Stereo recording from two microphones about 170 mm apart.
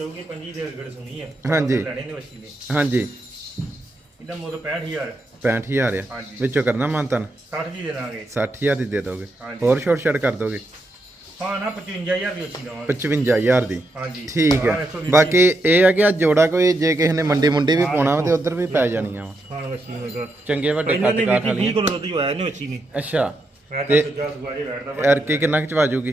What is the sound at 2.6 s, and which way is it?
A man's voice, 10° right (ahead or behind).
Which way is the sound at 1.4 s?
15° right (ahead or behind).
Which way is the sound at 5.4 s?
10° right (ahead or behind).